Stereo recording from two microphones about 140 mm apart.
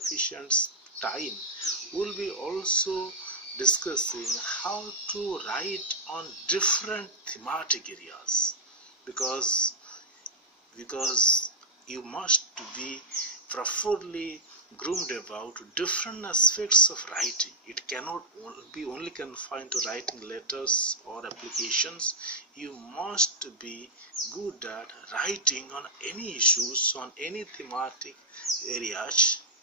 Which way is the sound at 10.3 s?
30° left (ahead or behind).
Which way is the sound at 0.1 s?
5° left (ahead or behind).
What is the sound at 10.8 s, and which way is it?
Speech, 5° left (ahead or behind).